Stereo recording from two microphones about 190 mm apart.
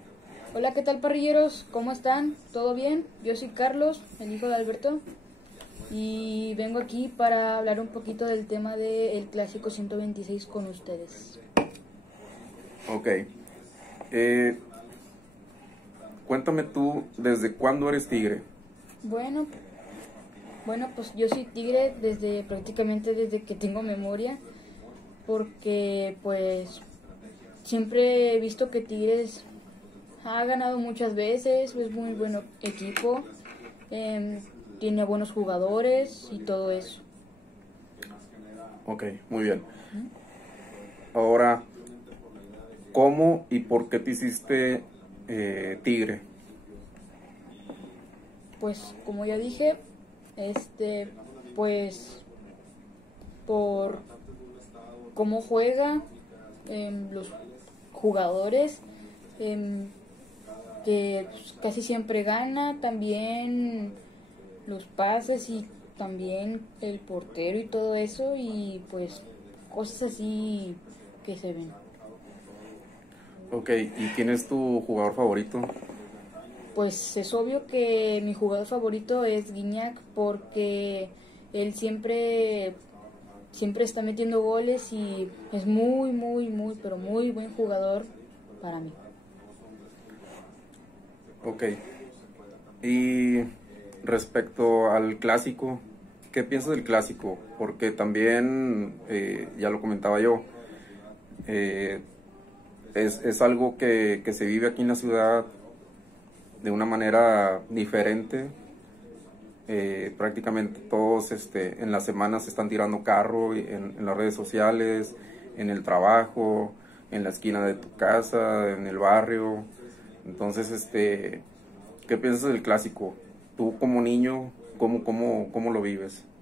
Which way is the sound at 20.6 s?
20° left (ahead or behind).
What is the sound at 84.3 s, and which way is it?
A woman's voice, 20° left (ahead or behind).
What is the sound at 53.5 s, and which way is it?
A woman's voice, 25° left (ahead or behind).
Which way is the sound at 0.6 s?
25° left (ahead or behind).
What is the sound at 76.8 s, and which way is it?
A woman's voice, 25° left (ahead or behind).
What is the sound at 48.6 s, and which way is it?
A woman's voice, 25° left (ahead or behind).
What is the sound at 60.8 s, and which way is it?
A woman's voice, 25° left (ahead or behind).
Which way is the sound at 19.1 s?
20° left (ahead or behind).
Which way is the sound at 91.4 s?
5° right (ahead or behind).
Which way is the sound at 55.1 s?
25° left (ahead or behind).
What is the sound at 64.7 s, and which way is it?
A woman's voice, 25° left (ahead or behind).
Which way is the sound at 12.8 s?
5° right (ahead or behind).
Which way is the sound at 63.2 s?
25° left (ahead or behind).